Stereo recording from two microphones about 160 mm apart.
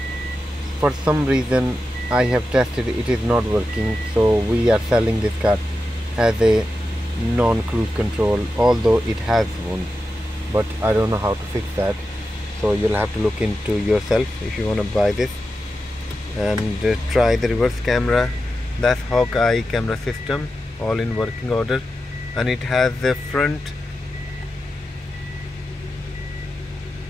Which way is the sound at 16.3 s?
5° right (ahead or behind).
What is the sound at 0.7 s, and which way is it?
Speech, 5° right (ahead or behind).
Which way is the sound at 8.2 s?
10° right (ahead or behind).